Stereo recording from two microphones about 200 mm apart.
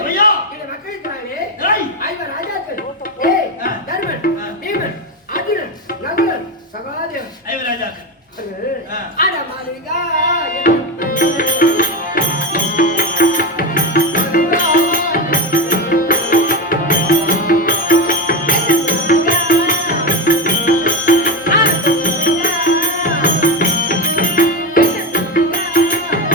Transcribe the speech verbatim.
ஐயா இந்த மக்கள் இருக்காங்களே ஐவர் ராஜாக்கள் ஏய் தர்மன் பீமன் அர்ஜுனன் நகுலன் சகாதேவன் ஐவர் ராஜாக்கள் அட மாலிகா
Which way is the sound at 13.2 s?
40° left (ahead or behind).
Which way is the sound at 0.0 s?
45° left (ahead or behind).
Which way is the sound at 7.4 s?
45° left (ahead or behind).